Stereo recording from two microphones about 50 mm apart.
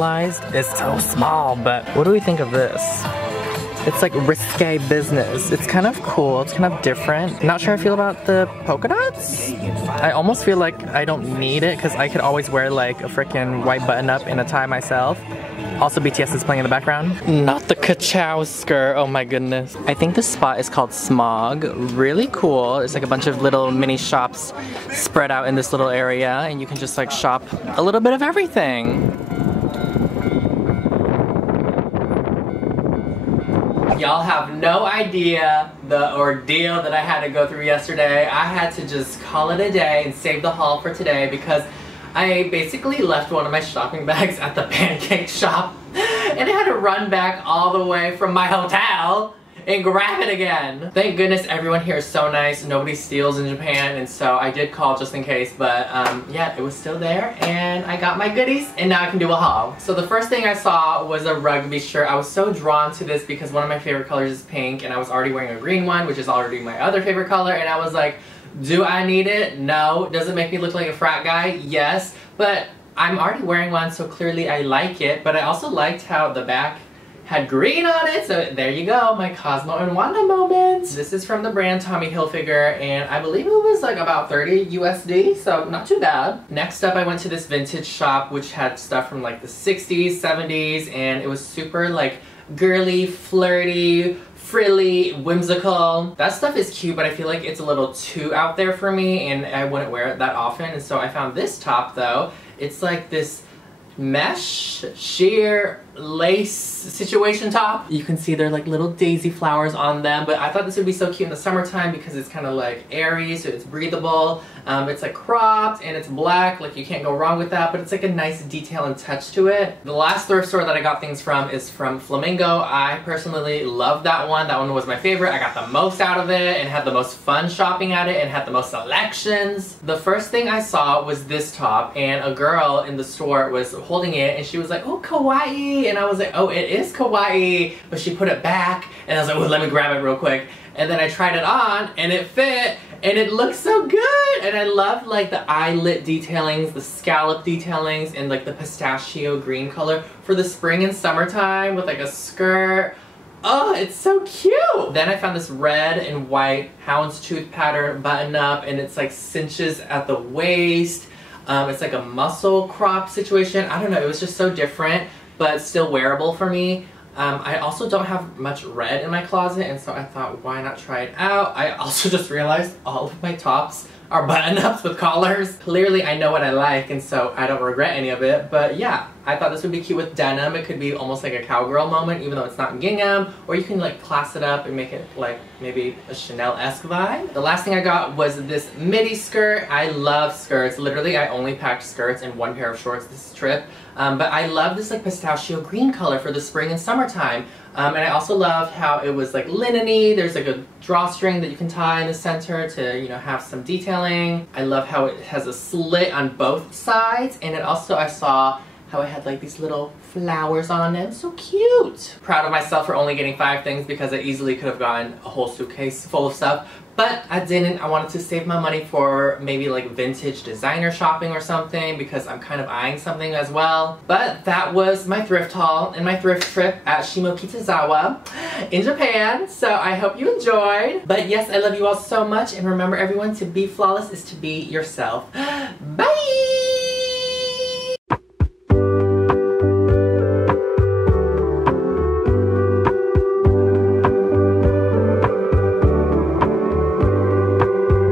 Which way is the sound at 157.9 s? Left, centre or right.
Centre.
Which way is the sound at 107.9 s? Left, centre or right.
Centre.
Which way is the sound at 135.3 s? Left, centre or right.
Centre.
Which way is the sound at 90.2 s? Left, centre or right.
Centre.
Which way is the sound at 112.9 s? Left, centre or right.
Centre.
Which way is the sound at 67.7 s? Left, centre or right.
Centre.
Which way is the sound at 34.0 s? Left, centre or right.
Centre.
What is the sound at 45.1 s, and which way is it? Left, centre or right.
Speech, centre.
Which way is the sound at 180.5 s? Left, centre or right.
Centre.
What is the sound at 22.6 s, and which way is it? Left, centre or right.
Speech, centre.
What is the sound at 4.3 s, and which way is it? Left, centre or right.
Speech, left.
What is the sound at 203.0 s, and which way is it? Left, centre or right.
Speech, centre.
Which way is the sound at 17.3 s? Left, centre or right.
Centre.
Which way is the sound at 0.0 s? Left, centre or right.
Left.